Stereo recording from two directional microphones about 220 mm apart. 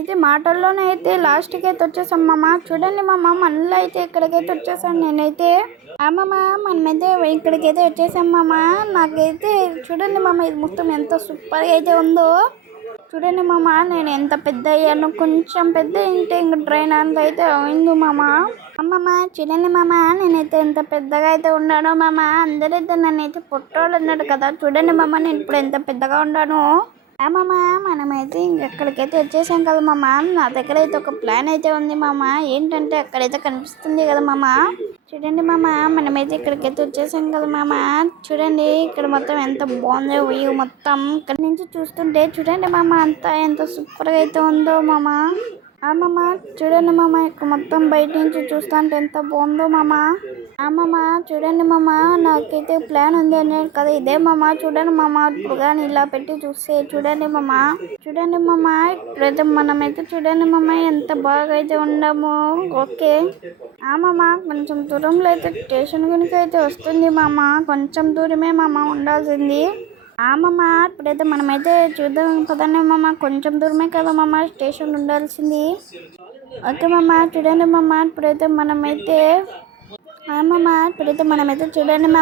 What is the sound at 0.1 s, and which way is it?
A child's voice, 25° right (ahead or behind).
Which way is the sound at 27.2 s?
30° right (ahead or behind).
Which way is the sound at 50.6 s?
30° right (ahead or behind).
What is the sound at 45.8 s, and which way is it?
A woman's voice, 35° right (ahead or behind).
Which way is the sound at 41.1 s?
25° right (ahead or behind).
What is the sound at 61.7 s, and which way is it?
A woman's voice, 25° right (ahead or behind).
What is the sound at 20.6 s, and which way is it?
A child's voice, 30° right (ahead or behind).